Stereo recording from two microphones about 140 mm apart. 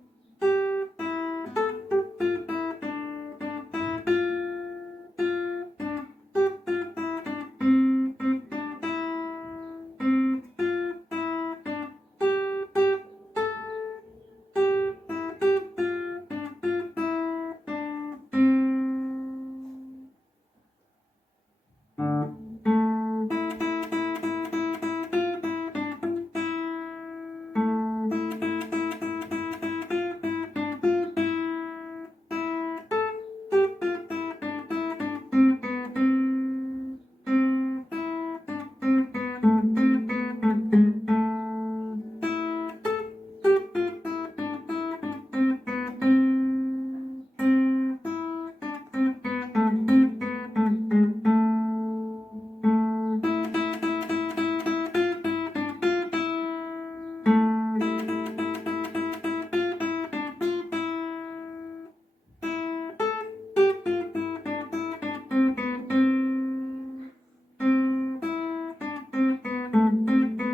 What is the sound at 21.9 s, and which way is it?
Music, 15° left (ahead or behind).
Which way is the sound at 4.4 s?
5° right (ahead or behind).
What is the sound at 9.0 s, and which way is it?
Music, 30° left (ahead or behind).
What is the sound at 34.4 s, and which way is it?
Guitar, 15° left (ahead or behind).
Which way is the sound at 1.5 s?
5° left (ahead or behind).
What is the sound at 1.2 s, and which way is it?
Guitar, 30° left (ahead or behind).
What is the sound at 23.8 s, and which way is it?
Music, centre (ahead or behind).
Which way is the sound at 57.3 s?
5° left (ahead or behind).